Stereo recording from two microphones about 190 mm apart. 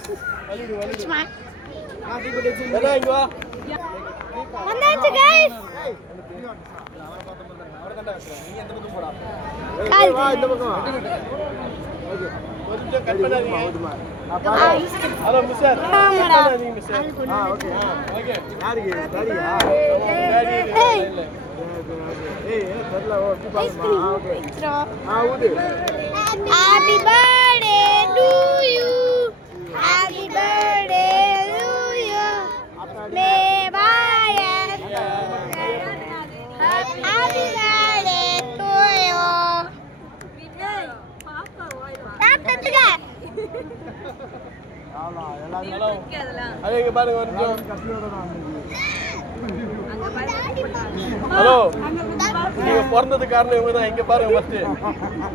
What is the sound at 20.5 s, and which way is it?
Speech, 10° left (ahead or behind).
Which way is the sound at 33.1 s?
15° right (ahead or behind).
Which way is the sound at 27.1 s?
25° right (ahead or behind).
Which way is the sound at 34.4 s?
10° right (ahead or behind).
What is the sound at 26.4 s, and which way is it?
A child's voice, centre (ahead or behind).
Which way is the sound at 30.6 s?
15° right (ahead or behind).